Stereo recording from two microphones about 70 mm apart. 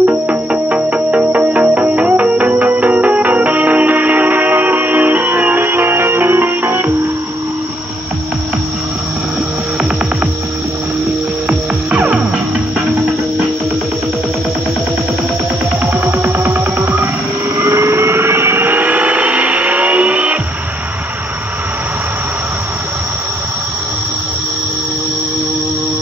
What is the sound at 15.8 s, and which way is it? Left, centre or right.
Music, right.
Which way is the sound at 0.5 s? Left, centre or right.
Centre.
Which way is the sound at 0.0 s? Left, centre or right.
Right.